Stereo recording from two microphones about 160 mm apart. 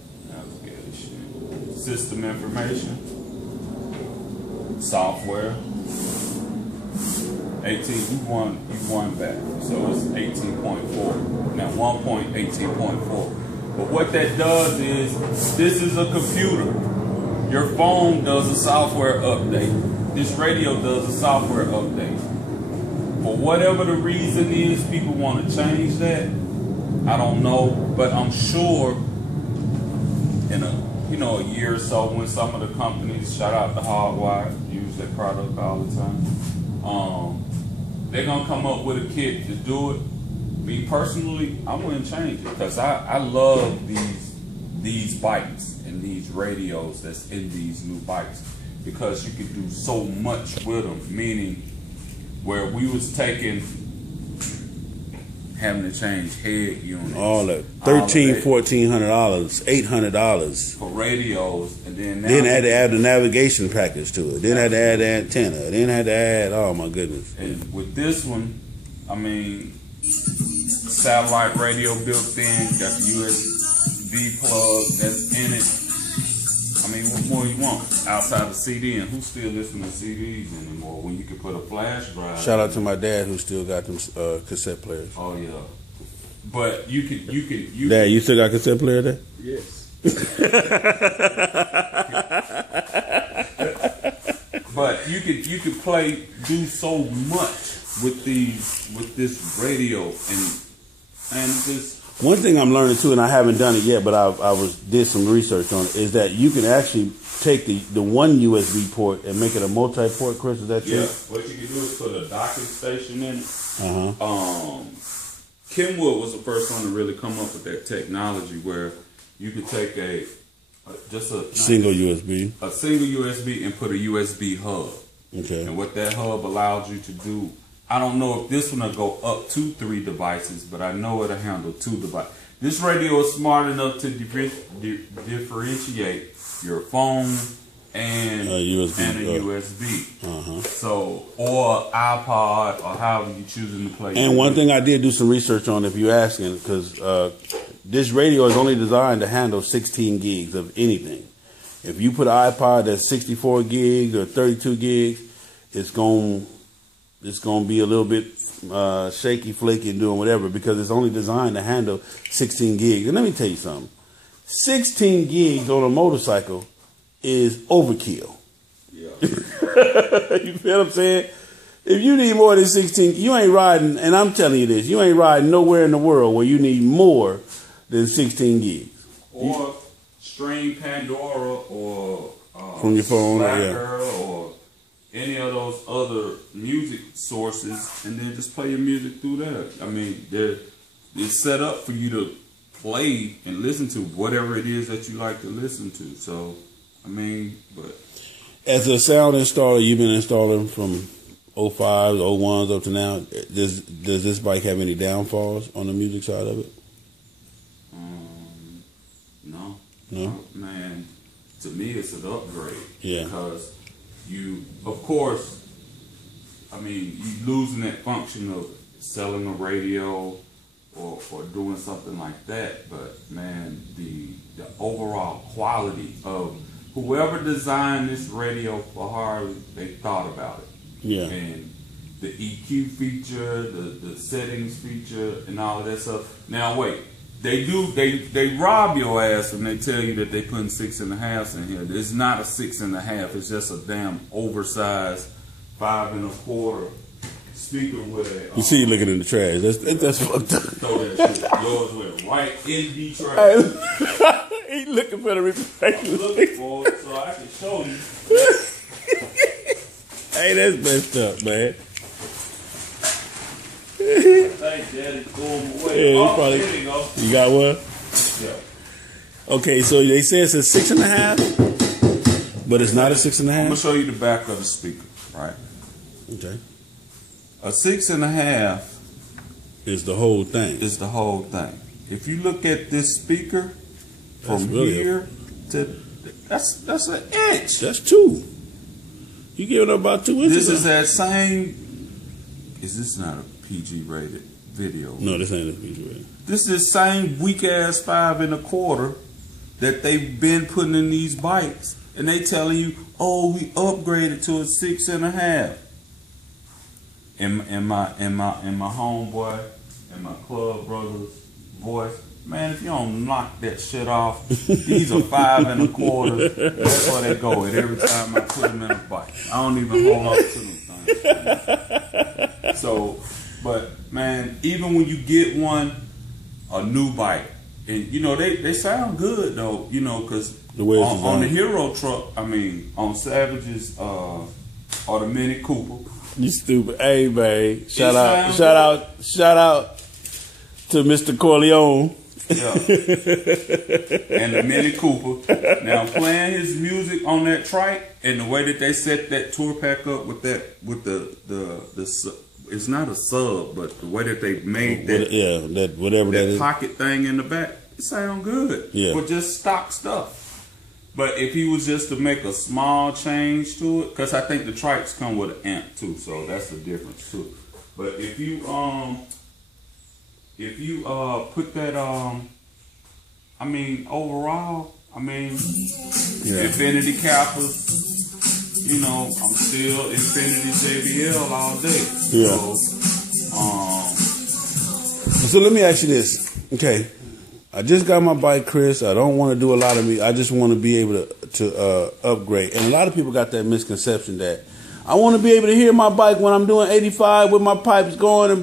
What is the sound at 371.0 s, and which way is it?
Speech, 15° right (ahead or behind).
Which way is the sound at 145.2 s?
10° right (ahead or behind).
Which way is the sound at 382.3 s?
25° right (ahead or behind).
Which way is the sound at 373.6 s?
5° right (ahead or behind).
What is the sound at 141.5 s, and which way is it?
Speech, centre (ahead or behind).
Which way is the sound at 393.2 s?
5° right (ahead or behind).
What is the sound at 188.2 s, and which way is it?
Speech, 25° right (ahead or behind).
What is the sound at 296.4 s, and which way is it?
Speech, 15° right (ahead or behind).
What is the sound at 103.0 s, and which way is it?
Speech, 15° right (ahead or behind).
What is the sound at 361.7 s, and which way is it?
Speech, 5° right (ahead or behind).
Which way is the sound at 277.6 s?
25° right (ahead or behind).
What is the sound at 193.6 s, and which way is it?
Speech, 25° right (ahead or behind).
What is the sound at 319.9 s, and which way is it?
Speech, 40° right (ahead or behind).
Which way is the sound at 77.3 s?
25° right (ahead or behind).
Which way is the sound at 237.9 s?
15° right (ahead or behind).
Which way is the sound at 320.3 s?
25° right (ahead or behind).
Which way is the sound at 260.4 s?
25° right (ahead or behind).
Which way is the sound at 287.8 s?
35° right (ahead or behind).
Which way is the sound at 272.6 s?
55° right (ahead or behind).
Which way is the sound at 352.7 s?
5° right (ahead or behind).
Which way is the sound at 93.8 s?
10° right (ahead or behind).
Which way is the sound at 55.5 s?
20° right (ahead or behind).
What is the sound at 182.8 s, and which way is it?
Speech, 20° right (ahead or behind).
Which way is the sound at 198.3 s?
45° right (ahead or behind).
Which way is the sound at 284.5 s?
45° right (ahead or behind).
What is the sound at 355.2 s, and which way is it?
A man's voice, 35° right (ahead or behind).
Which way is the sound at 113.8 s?
60° right (ahead or behind).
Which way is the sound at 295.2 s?
50° right (ahead or behind).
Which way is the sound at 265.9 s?
35° right (ahead or behind).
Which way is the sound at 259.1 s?
10° right (ahead or behind).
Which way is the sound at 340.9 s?
Centre (ahead or behind).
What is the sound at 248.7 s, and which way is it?
A man's voice, 25° right (ahead or behind).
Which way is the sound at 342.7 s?
25° right (ahead or behind).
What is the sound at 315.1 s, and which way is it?
Speech, 15° right (ahead or behind).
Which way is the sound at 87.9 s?
30° right (ahead or behind).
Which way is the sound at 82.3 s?
5° left (ahead or behind).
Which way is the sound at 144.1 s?
35° right (ahead or behind).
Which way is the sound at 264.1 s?
20° right (ahead or behind).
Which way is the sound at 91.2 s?
15° right (ahead or behind).